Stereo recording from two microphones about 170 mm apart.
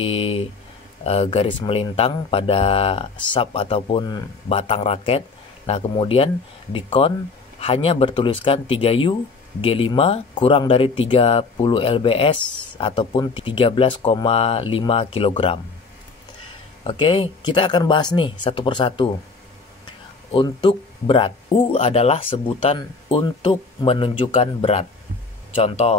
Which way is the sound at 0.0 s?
35° left (ahead or behind).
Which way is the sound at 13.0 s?
30° left (ahead or behind).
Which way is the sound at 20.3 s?
25° left (ahead or behind).